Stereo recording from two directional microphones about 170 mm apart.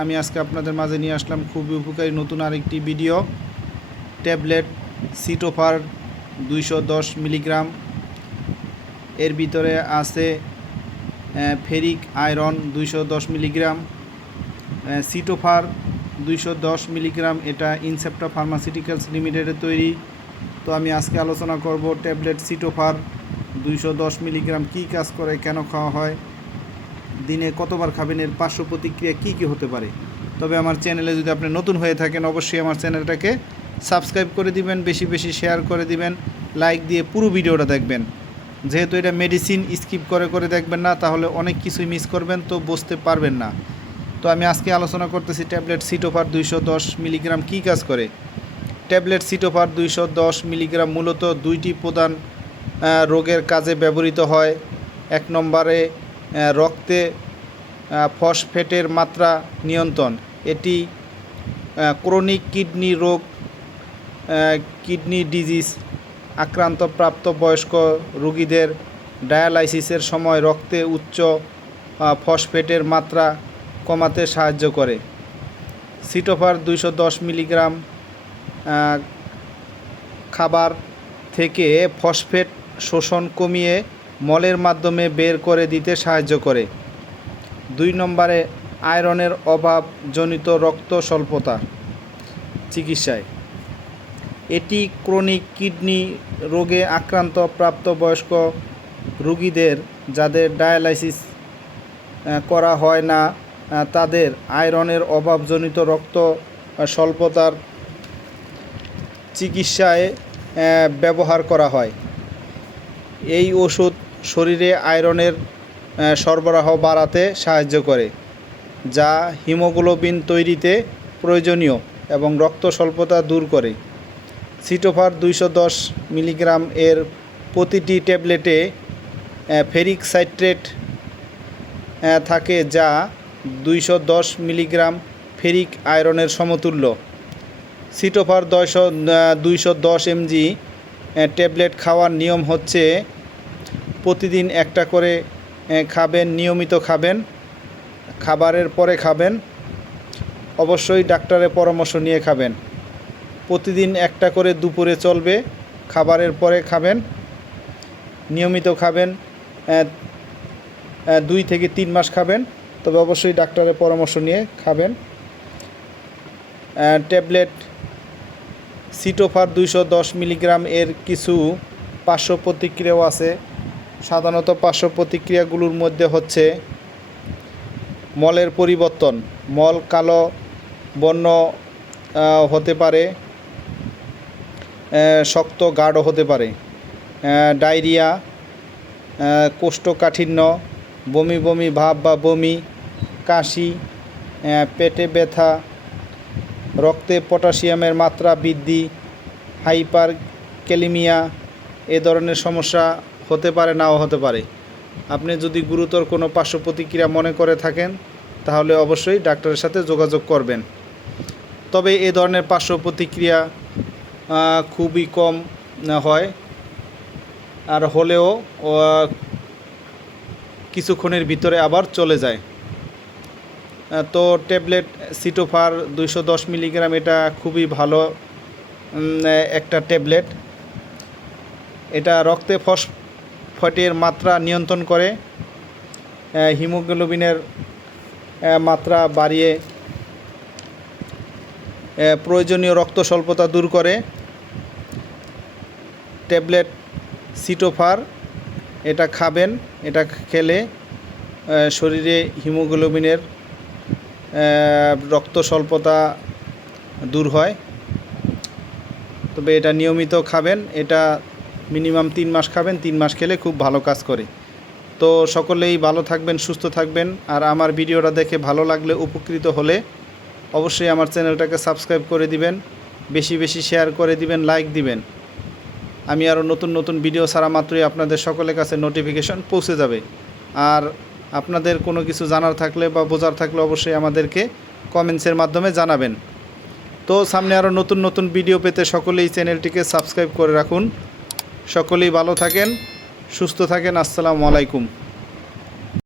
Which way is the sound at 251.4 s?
Centre (ahead or behind).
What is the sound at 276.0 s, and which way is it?
A man's voice, centre (ahead or behind).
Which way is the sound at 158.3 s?
5° left (ahead or behind).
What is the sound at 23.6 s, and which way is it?
Speech, 15° left (ahead or behind).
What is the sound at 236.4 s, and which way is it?
Speech, 10° left (ahead or behind).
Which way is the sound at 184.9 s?
5° left (ahead or behind).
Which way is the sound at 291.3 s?
5° right (ahead or behind).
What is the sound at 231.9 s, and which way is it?
A man's voice, 5° left (ahead or behind).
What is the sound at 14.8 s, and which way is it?
Speech, 10° left (ahead or behind).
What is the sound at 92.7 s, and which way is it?
Speech, 5° left (ahead or behind).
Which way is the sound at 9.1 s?
5° left (ahead or behind).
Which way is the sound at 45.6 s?
Centre (ahead or behind).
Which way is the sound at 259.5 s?
5° left (ahead or behind).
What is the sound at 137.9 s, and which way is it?
Speech, centre (ahead or behind).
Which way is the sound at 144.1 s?
Centre (ahead or behind).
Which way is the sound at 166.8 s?
5° left (ahead or behind).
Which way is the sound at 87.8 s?
5° left (ahead or behind).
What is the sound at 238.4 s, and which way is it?
Speech, 10° left (ahead or behind).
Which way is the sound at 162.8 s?
20° left (ahead or behind).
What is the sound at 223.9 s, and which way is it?
Speech, centre (ahead or behind).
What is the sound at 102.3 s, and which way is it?
Speech, 10° left (ahead or behind).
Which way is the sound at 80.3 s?
5° left (ahead or behind).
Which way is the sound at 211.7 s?
5° left (ahead or behind).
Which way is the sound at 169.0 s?
Centre (ahead or behind).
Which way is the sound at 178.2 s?
Centre (ahead or behind).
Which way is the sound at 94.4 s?
10° left (ahead or behind).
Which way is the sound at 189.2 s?
5° left (ahead or behind).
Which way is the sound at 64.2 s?
5° left (ahead or behind).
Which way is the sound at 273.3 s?
Centre (ahead or behind).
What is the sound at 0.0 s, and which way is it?
Speech, centre (ahead or behind).